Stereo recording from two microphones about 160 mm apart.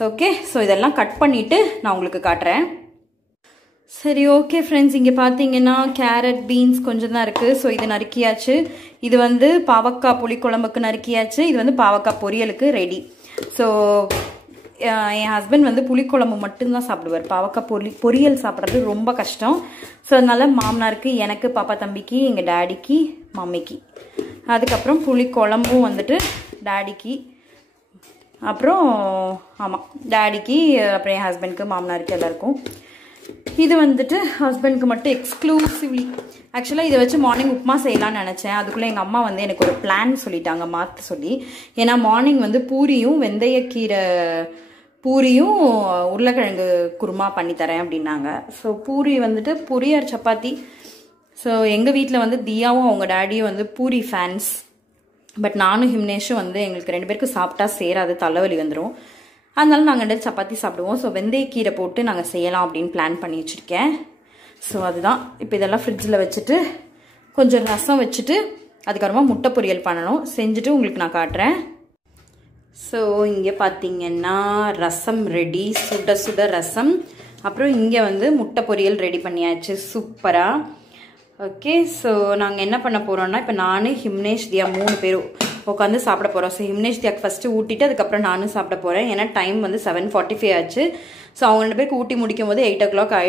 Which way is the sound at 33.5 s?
15° left (ahead or behind).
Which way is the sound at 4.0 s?
Centre (ahead or behind).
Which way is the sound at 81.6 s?
Centre (ahead or behind).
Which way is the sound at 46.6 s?
10° right (ahead or behind).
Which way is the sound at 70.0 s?
Centre (ahead or behind).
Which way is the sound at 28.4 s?
10° left (ahead or behind).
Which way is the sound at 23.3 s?
10° left (ahead or behind).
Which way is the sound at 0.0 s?
Centre (ahead or behind).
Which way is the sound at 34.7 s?
Centre (ahead or behind).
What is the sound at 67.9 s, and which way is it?
A woman's voice, 5° right (ahead or behind).